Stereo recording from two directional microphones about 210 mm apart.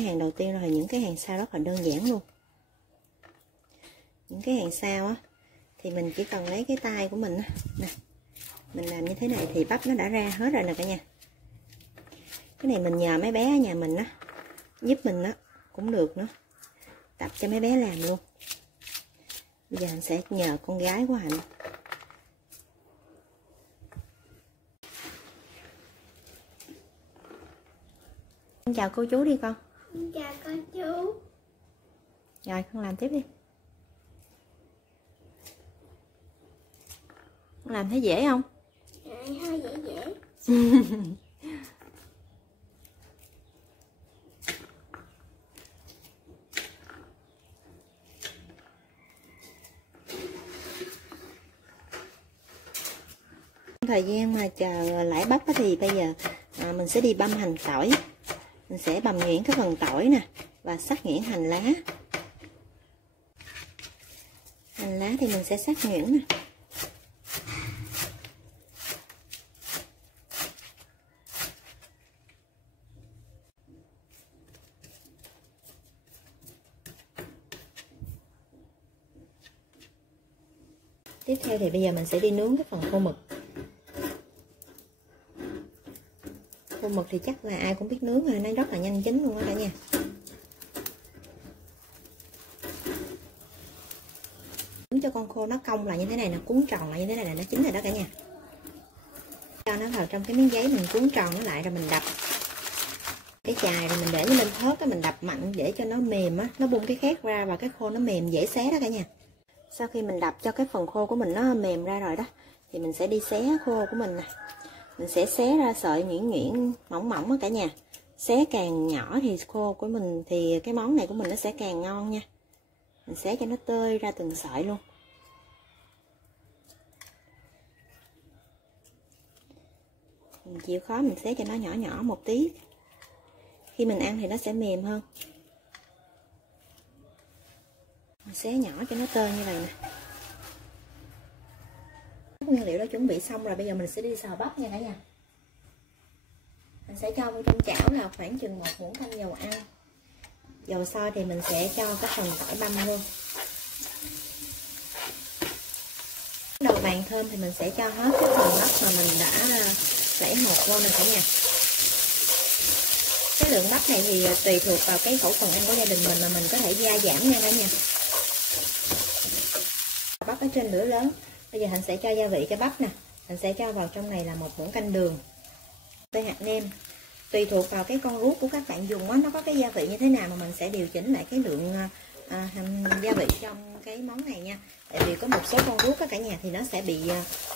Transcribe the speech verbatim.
Hàng đầu tiên là những cái hàng sau rất là đơn giản luôn. Những cái hàng sau á thì mình chỉ cần lấy cái tay của mình nè, mình làm như thế này thì bắp nó đã ra hết rồi nè cả nhà. Cái này mình nhờ mấy bé ở nhà mình á giúp mình á cũng được nữa, tập cho mấy bé làm luôn. Bây giờ mình sẽ nhờ con gái của Hạnh. Chào cô chú đi con. Chào cô chú. Rồi con làm tiếp đi. Con làm thấy dễ không? Hơi dễ dễ. Thời gian mà chờ lãi bắp thì bây giờ à, mình sẽ đi băm hành tỏi. Mình sẽ bằm nhuyễn cái phần tỏi nè và sắc nhuyễn hành lá. Hành lá thì mình sẽ sắc nhuyễn nè. Tiếp theo thì bây giờ mình sẽ đi nướng cái phần khô mực. Khô mực thì chắc là ai cũng biết nướng rồi, nó rất là nhanh chín luôn đó cả nhà. Nướng cho con khô nó cong lại như thế này, nó cuốn tròn lại như thế này là nó chín rồi đó cả nhà. Cho nó vào trong cái miếng giấy, mình cuốn tròn nó lại rồi mình đập cái chài, rồi mình để lên thớt cái mình đập mạnh để cho nó mềm á, nó bung cái khét ra và cái khô nó mềm dễ xé đó cả nhà. Sau khi mình đập cho cái phần khô của mình nó mềm ra rồi đó thì mình sẽ đi xé khô của mình nè. Mình sẽ xé ra sợi nhuyễn nhuyễn mỏng mỏng đó cả nhà. Xé càng nhỏ thì khô của mình thì cái món này của mình nó sẽ càng ngon nha. Mình xé cho nó tơi ra từng sợi luôn. Mình chịu khó mình xé cho nó nhỏ nhỏ một tí. Khi mình ăn thì nó sẽ mềm hơn. Mình xé nhỏ cho nó tơi như vậy nè. Nguyên liệu đã chuẩn bị xong rồi, bây giờ mình sẽ đi xào bắp nha cả nhà. Mình sẽ cho vào trong chảo là khoảng chừng một muỗng canh dầu ăn. Dầu sôi thì mình sẽ cho cái phần tỏi băm luôn. Đầu vàng thơm thì mình sẽ cho hết cái phần bắp mà mình đã lãi hột vô nè cả nhà. Cái lượng bắp này thì tùy thuộc vào cái khẩu phần ăn của gia đình mình mà mình có thể gia giảm nha cả nhà. Bắp ở trên lửa lớn. Bây giờ Hạnh sẽ cho gia vị cho bắp nè. Hạnh sẽ cho vào trong này là một muỗng canh đường, tơi hạt nêm. Tùy thuộc vào cái con ruốc của các bạn dùng á, nó có cái gia vị như thế nào mà mình sẽ điều chỉnh lại cái lượng à, gia vị trong cái món này nha. Tại vì có một số con ruốc á cả nhà thì nó sẽ bị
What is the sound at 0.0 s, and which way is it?
Speech, 35° right (ahead or behind).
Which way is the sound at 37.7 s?
Centre (ahead or behind).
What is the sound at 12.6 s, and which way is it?
Speech, 35° right (ahead or behind).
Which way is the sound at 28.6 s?
Centre (ahead or behind).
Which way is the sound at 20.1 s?
35° right (ahead or behind).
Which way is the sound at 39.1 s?
5° left (ahead or behind).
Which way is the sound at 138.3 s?
35° right (ahead or behind).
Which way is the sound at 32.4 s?
5° left (ahead or behind).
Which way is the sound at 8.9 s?
40° right (ahead or behind).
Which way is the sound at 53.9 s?
40° right (ahead or behind).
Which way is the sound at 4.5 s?
35° right (ahead or behind).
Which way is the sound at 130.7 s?
30° right (ahead or behind).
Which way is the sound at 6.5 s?
40° right (ahead or behind).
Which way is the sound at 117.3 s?
25° right (ahead or behind).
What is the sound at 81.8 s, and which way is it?
Speech, 30° right (ahead or behind).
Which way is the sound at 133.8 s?
30° right (ahead or behind).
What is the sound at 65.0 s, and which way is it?
Speech, 40° right (ahead or behind).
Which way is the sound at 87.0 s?
40° right (ahead or behind).